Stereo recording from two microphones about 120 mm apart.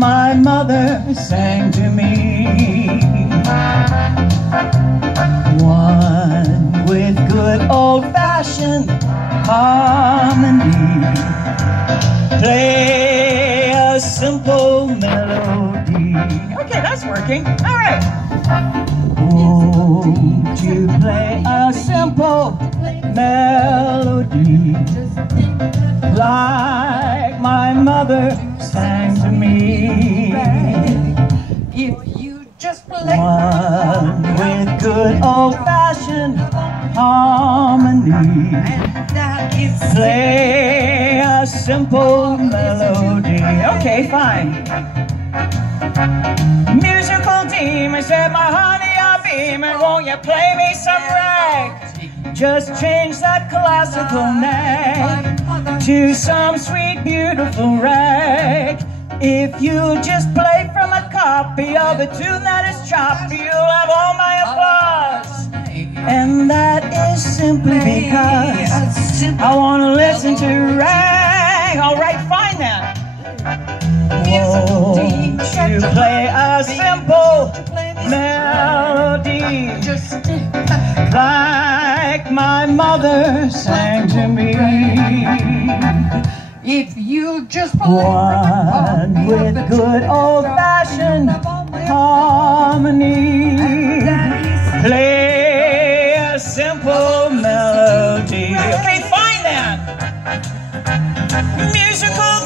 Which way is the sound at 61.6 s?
55° left (ahead or behind).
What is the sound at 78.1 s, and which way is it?
Music, 35° left (ahead or behind).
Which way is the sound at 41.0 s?
60° left (ahead or behind).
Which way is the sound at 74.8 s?
25° left (ahead or behind).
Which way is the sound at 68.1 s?
40° left (ahead or behind).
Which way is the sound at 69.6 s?
30° left (ahead or behind).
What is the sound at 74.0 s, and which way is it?
Music, 40° left (ahead or behind).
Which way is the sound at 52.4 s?
60° left (ahead or behind).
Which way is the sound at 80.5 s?
5° right (ahead or behind).